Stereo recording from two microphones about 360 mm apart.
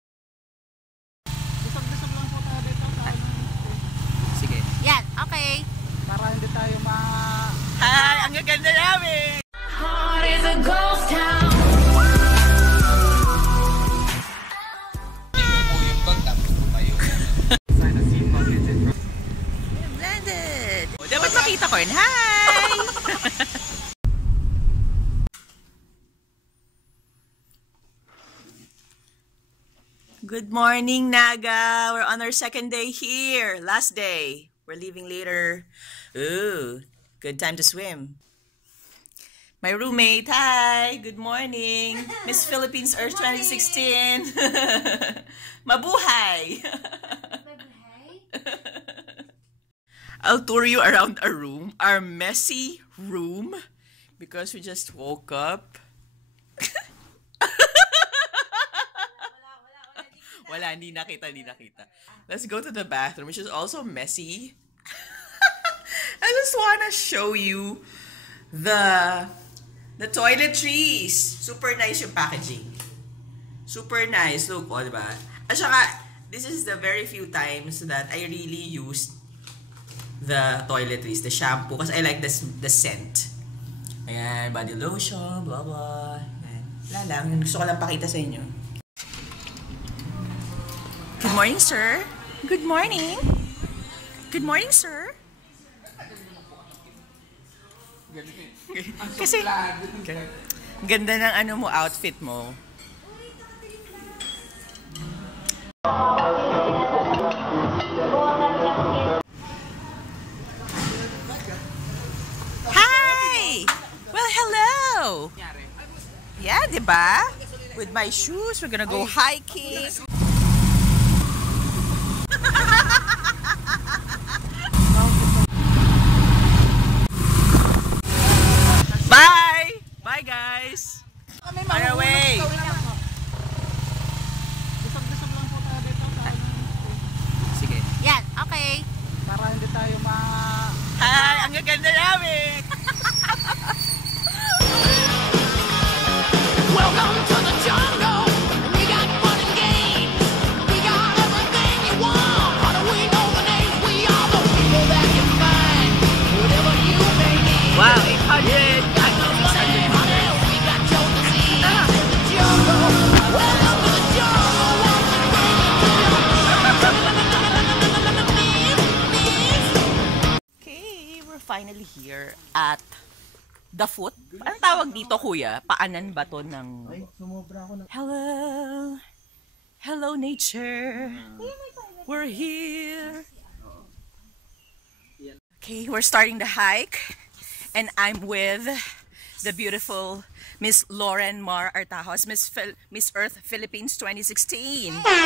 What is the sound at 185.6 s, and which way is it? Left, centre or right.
Speech, centre.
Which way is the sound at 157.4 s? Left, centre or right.
Centre.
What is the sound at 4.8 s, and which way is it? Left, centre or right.
Vehicle, centre.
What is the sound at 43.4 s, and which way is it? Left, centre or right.
Speech, centre.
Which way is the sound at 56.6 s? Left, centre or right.
Centre.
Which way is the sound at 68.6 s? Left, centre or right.
Centre.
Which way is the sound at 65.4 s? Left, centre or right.
Centre.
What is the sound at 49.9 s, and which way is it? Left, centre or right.
Speech, centre.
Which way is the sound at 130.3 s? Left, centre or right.
Centre.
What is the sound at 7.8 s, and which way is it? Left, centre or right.
Vehicle, centre.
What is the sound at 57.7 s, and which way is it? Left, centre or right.
Giggle, centre.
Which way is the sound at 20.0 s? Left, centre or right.
Centre.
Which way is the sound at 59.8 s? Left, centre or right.
Centre.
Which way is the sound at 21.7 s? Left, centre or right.
Centre.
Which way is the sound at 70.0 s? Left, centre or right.
Centre.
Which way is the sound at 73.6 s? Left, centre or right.
Centre.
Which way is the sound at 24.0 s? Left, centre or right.
Centre.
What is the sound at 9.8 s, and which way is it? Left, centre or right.
Music, centre.